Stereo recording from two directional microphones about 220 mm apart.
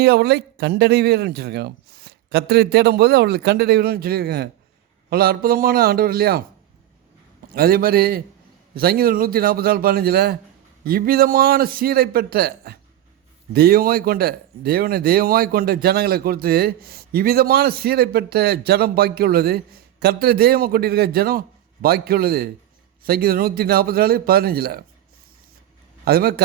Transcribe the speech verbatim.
அவர்களை கண்டடைவீர்னு சொல்லியிருக்காங்க. கர்த்தரை தேடும்போது அவர்களை கண்டடைவீர்னு சொல்லியிருக்காங்க. அவ்வளோ அற்புதமான ஆண்டவர் இல்லையா? அதே மாதிரி சங்கீதம் நூற்றி நாற்பத்தி நாலு பதினஞ்சில் இவ்விதமான சீரை பெற்ற தெய்வமாய் கொண்ட தேவனை தெய்வமாய் கொண்ட ஜனங்களை கொடுத்து இவ்விதமான சீரை பெற்ற ஜனம் பாக்கியுள்ளது, கர்த்தரை தெய்வமாக கொண்டிருக்கிற ஜனம் பாக்கியுள்ளது. சங்கீதம் நூற்றி நாற்பத்தி நாலு பதினஞ்சில் அது மாதிரி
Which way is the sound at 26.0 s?
45° right (ahead or behind).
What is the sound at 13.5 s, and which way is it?
Speech, 45° right (ahead or behind).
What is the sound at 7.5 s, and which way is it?
Speech, 45° right (ahead or behind).